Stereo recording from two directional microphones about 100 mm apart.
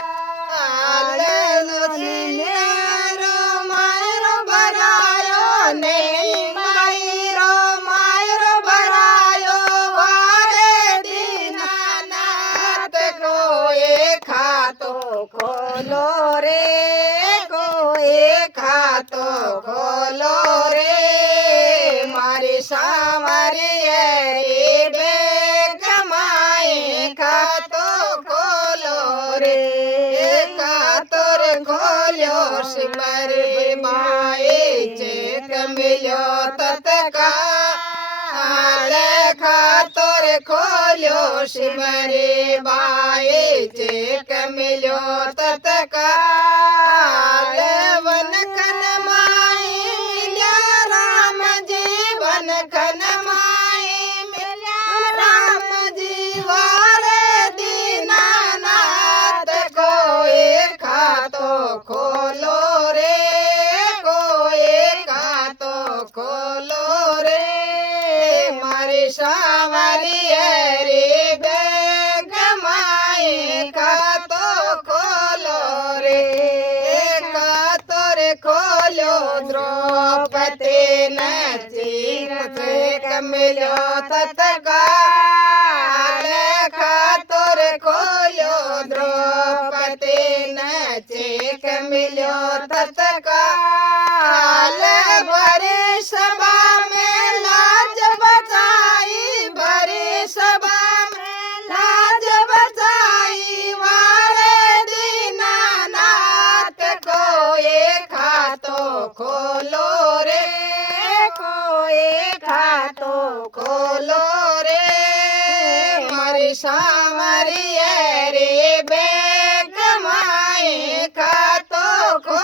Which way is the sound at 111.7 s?
30° left (ahead or behind).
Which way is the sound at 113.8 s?
45° right (ahead or behind).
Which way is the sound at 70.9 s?
45° right (ahead or behind).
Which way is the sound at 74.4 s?
45° right (ahead or behind).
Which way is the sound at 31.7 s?
45° right (ahead or behind).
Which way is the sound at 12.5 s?
25° left (ahead or behind).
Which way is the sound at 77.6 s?
45° right (ahead or behind).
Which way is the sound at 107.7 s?
45° right (ahead or behind).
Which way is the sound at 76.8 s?
45° right (ahead or behind).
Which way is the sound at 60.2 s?
45° right (ahead or behind).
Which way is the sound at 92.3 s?
45° right (ahead or behind).